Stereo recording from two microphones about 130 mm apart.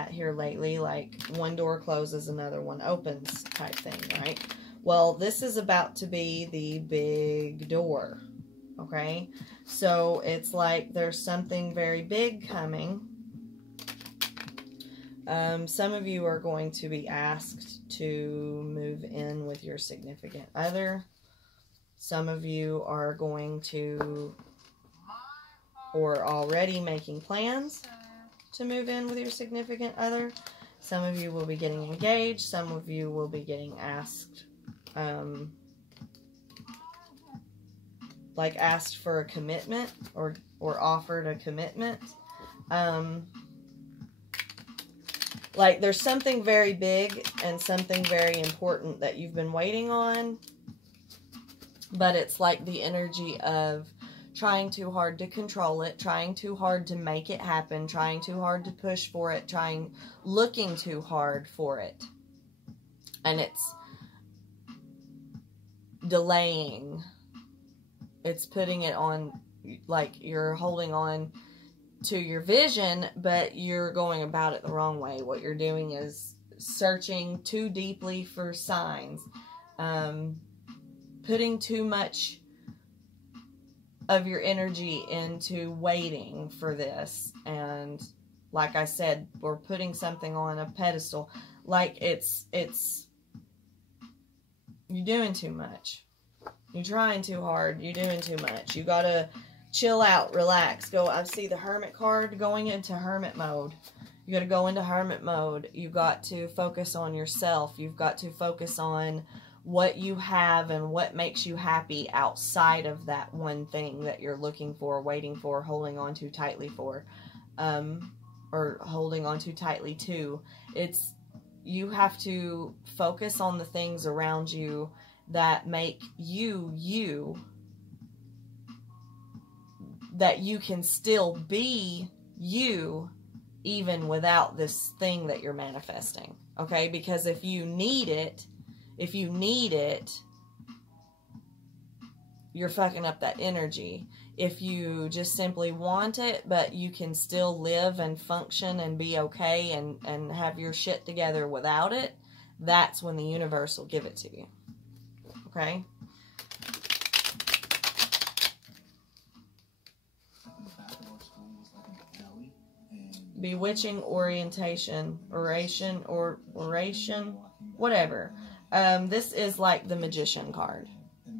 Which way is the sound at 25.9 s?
45° right (ahead or behind).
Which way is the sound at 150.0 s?
40° right (ahead or behind).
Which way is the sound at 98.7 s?
50° right (ahead or behind).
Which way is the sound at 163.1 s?
40° right (ahead or behind).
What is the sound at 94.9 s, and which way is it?
Speech, 30° right (ahead or behind).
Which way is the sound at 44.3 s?
10° left (ahead or behind).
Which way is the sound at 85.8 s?
35° right (ahead or behind).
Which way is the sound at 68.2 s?
35° right (ahead or behind).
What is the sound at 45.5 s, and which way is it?
Speech, 45° right (ahead or behind).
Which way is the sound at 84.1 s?
35° right (ahead or behind).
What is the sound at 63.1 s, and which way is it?
Speech, 35° right (ahead or behind).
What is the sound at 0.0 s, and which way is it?
Speech, 35° right (ahead or behind).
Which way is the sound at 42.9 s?
40° right (ahead or behind).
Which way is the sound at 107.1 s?
40° right (ahead or behind).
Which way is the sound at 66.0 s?
35° right (ahead or behind).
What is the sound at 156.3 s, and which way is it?
Typewriter, 5° left (ahead or behind).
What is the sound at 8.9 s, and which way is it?
Speech, 40° right (ahead or behind).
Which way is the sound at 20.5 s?
35° right (ahead or behind).